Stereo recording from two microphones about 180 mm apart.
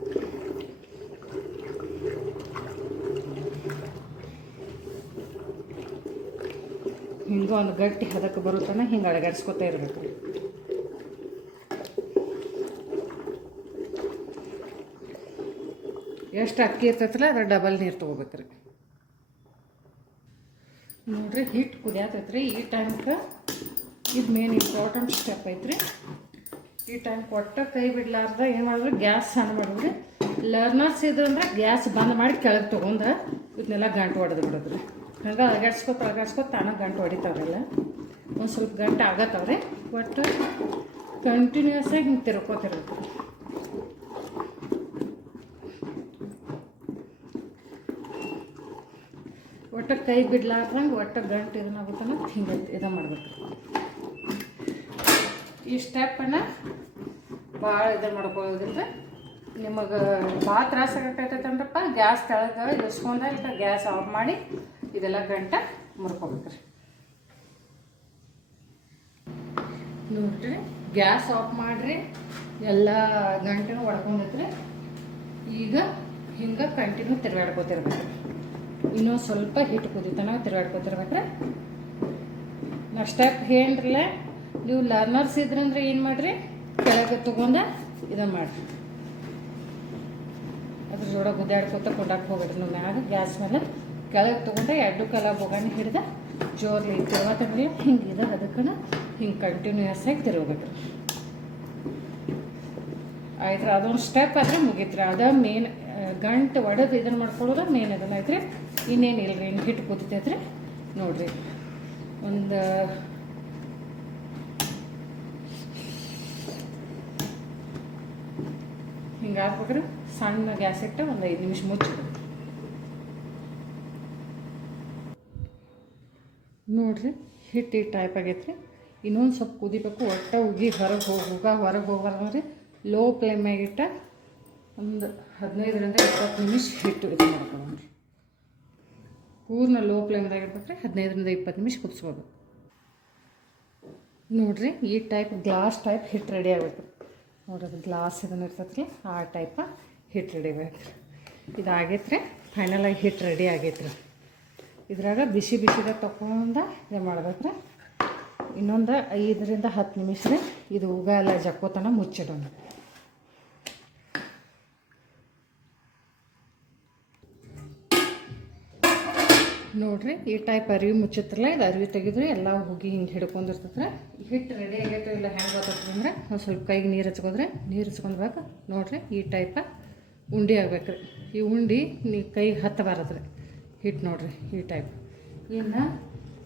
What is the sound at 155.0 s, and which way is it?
Speech, 50° right (ahead or behind).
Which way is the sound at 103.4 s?
35° right (ahead or behind).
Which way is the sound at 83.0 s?
35° right (ahead or behind).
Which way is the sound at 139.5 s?
65° right (ahead or behind).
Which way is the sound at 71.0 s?
65° right (ahead or behind).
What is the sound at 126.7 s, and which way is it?
Speech, 60° right (ahead or behind).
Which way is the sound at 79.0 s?
35° right (ahead or behind).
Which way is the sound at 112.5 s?
35° right (ahead or behind).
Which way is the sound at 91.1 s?
35° right (ahead or behind).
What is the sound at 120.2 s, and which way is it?
A woman's voice, 35° right (ahead or behind).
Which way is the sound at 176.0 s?
60° right (ahead or behind).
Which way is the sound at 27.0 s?
45° right (ahead or behind).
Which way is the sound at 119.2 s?
40° right (ahead or behind).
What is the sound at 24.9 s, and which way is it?
A woman's voice, 40° right (ahead or behind).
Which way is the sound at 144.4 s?
65° right (ahead or behind).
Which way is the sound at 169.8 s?
60° right (ahead or behind).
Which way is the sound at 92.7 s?
35° right (ahead or behind).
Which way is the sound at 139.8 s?
65° right (ahead or behind).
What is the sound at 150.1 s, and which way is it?
Speech, 55° right (ahead or behind).